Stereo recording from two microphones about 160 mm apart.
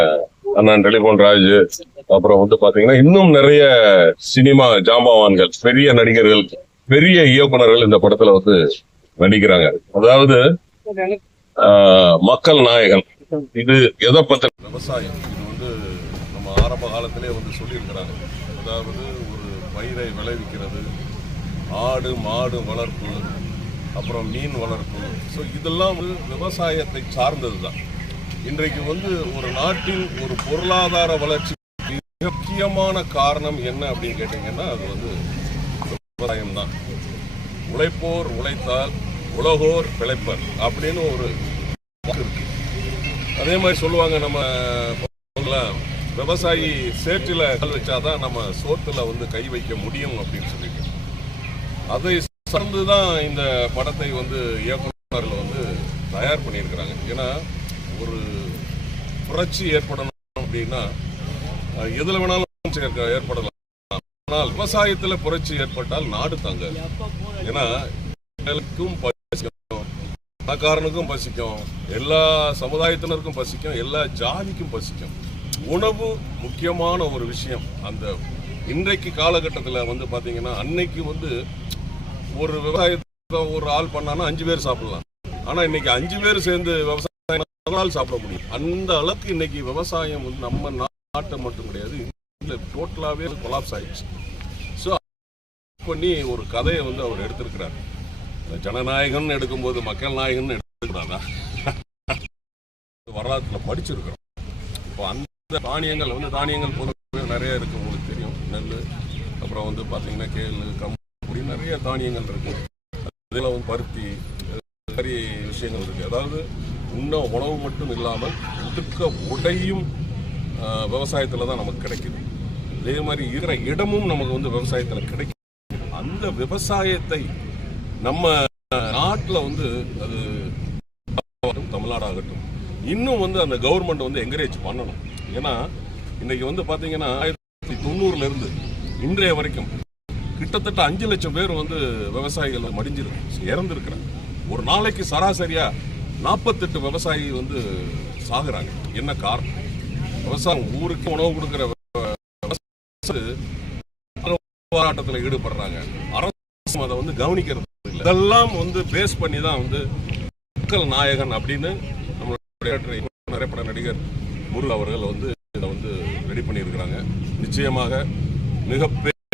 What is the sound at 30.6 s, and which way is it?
Speech, 30° left (ahead or behind).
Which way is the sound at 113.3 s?
10° left (ahead or behind).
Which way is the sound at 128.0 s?
10° left (ahead or behind).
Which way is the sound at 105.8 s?
10° left (ahead or behind).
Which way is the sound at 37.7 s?
Centre (ahead or behind).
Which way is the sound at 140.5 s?
10° left (ahead or behind).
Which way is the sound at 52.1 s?
35° left (ahead or behind).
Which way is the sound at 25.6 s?
30° left (ahead or behind).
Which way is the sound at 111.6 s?
15° left (ahead or behind).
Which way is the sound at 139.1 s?
10° left (ahead or behind).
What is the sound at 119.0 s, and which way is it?
Speech, 5° left (ahead or behind).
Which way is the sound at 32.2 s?
30° left (ahead or behind).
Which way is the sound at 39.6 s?
30° left (ahead or behind).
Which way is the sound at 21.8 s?
30° left (ahead or behind).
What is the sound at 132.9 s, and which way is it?
Speech, 10° left (ahead or behind).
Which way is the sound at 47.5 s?
Centre (ahead or behind).